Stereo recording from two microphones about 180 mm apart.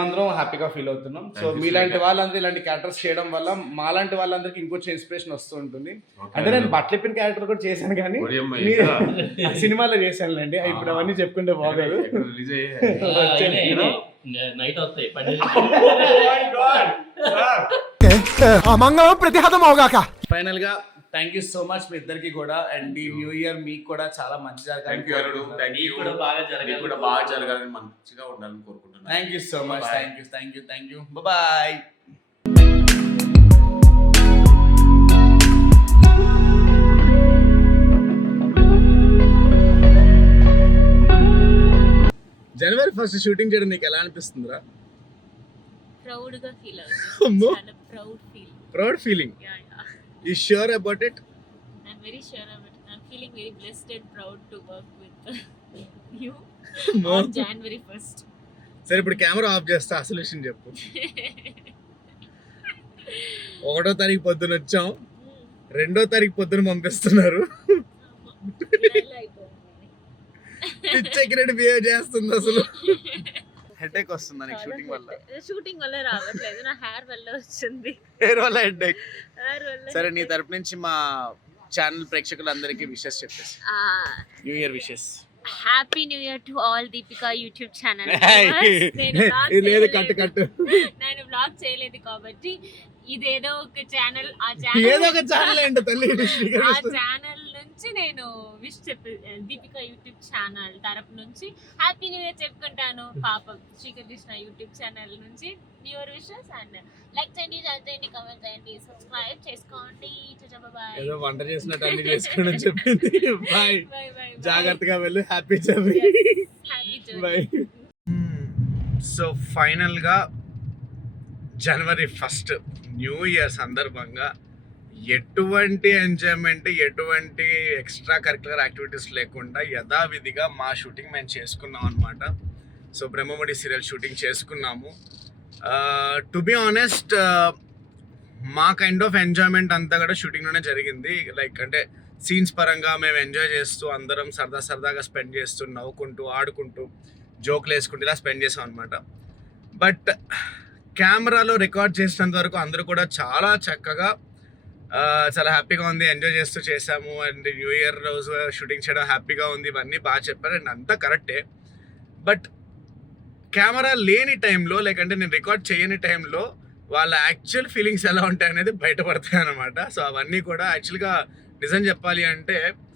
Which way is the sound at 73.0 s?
Centre (ahead or behind).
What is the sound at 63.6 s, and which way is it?
Speech, 25° right (ahead or behind).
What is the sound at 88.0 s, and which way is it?
Speech, 35° right (ahead or behind).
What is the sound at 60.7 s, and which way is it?
Speech, centre (ahead or behind).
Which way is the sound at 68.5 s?
25° right (ahead or behind).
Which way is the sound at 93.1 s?
10° left (ahead or behind).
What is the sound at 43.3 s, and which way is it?
Speech, 30° right (ahead or behind).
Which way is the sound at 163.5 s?
5° right (ahead or behind).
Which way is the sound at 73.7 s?
20° right (ahead or behind).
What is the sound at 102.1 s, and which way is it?
Speech, 30° right (ahead or behind).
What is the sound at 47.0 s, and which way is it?
Speech, 25° right (ahead or behind).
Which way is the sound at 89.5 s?
20° right (ahead or behind).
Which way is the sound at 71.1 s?
30° right (ahead or behind).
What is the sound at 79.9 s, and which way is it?
Speech, 20° right (ahead or behind).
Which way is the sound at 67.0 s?
20° right (ahead or behind).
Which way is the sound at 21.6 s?
15° left (ahead or behind).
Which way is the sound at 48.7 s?
15° right (ahead or behind).